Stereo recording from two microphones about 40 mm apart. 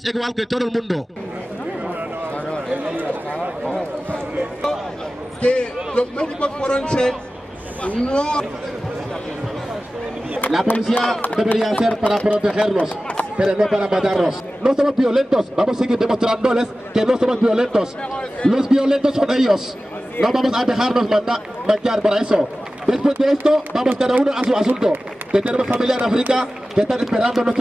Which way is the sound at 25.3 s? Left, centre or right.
Right.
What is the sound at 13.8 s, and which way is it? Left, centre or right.
A man's voice, centre.